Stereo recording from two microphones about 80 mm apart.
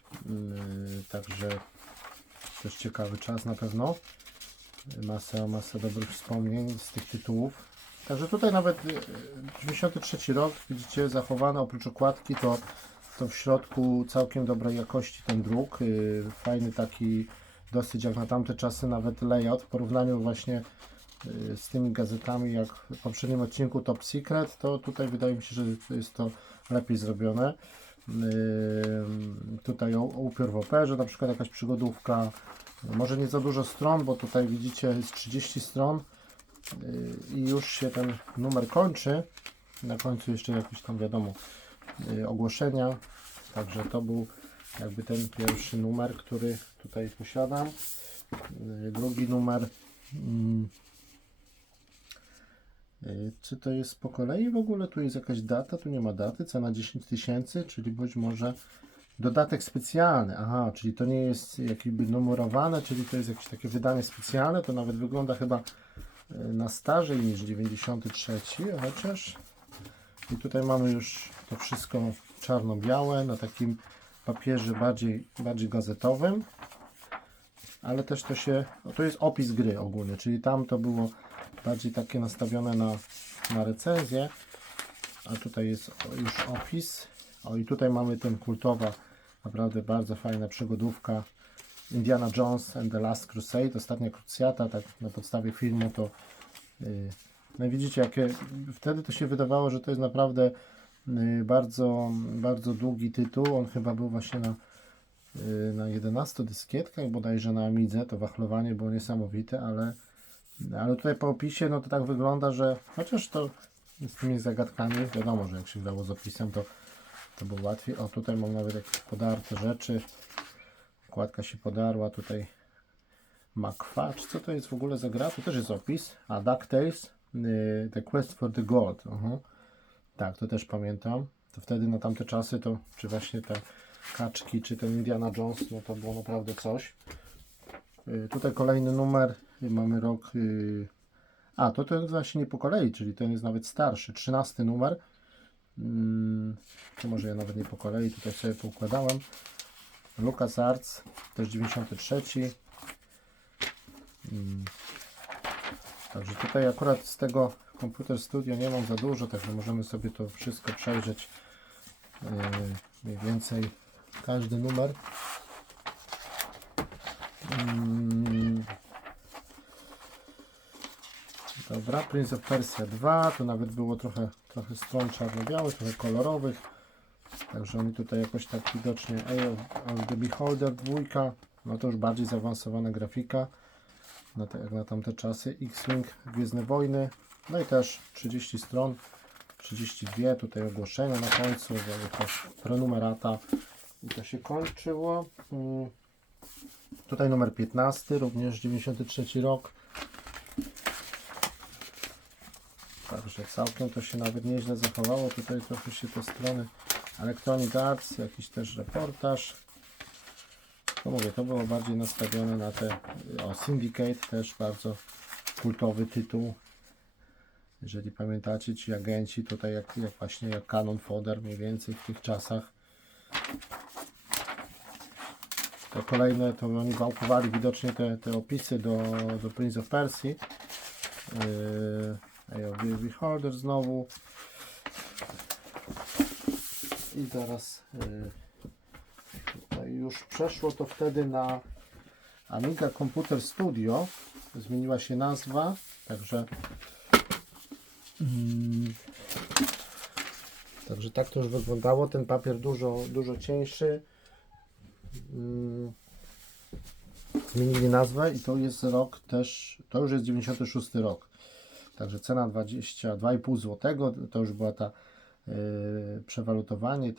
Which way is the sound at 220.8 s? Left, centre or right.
Centre.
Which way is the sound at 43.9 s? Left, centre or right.
Right.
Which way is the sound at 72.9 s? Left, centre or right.
Right.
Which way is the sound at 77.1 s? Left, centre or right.
Centre.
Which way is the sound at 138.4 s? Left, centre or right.
Right.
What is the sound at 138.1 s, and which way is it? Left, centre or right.
Speech, right.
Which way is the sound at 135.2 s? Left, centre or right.
Centre.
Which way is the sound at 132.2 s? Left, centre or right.
Right.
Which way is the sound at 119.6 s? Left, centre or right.
Right.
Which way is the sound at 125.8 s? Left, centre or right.
Right.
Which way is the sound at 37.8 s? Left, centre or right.
Centre.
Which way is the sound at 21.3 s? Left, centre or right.
Right.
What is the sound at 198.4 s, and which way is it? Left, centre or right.
Speech, right.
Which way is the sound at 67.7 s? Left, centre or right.
Right.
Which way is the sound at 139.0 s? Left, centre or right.
Right.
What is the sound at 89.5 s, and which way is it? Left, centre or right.
Speech, right.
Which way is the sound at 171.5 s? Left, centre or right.
Right.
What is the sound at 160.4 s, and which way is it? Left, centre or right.
Speech, centre.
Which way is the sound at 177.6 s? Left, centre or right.
Right.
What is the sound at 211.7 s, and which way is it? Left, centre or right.
Speech, right.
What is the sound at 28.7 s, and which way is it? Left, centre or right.
Speech, right.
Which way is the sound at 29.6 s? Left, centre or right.
Right.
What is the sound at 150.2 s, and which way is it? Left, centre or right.
Speech, right.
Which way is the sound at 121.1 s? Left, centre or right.
Right.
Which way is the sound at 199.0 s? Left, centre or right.
Right.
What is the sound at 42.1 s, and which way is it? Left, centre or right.
Speech, right.